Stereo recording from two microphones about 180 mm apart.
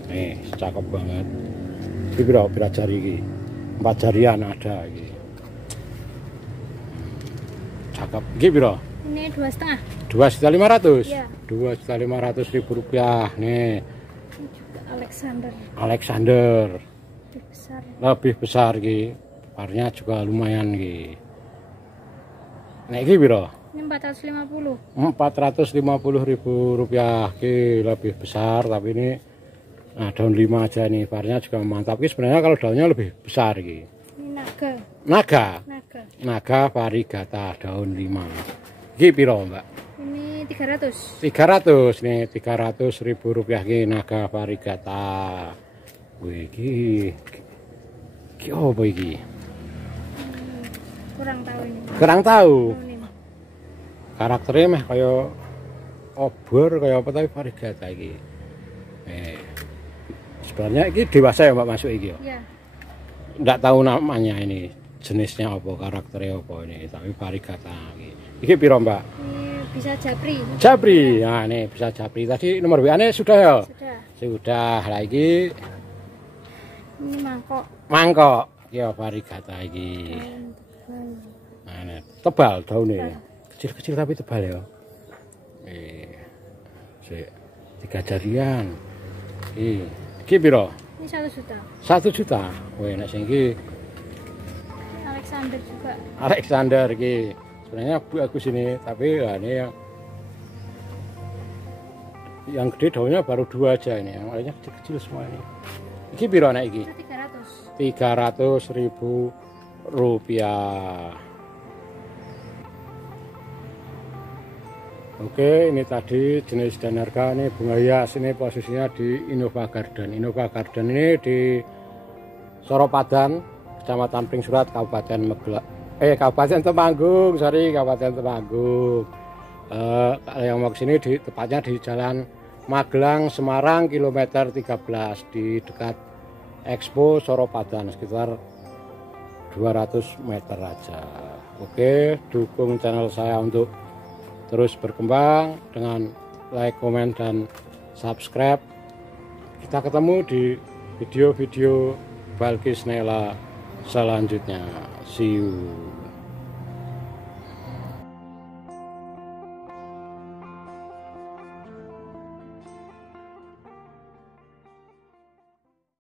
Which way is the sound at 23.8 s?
65° right (ahead or behind).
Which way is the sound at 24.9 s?
10° right (ahead or behind).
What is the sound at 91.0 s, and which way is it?
Speech, 65° right (ahead or behind).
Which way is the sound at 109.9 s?
Centre (ahead or behind).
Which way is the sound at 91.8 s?
10° left (ahead or behind).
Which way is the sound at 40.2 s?
50° right (ahead or behind).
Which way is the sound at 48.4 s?
10° right (ahead or behind).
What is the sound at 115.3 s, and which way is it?
Speech, 10° right (ahead or behind).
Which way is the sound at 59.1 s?
Centre (ahead or behind).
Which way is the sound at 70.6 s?
5° left (ahead or behind).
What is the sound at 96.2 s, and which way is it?
Speech, 10° right (ahead or behind).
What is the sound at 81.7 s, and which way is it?
Speech, centre (ahead or behind).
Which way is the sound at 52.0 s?
10° right (ahead or behind).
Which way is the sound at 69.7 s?
50° right (ahead or behind).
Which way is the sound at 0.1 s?
5° right (ahead or behind).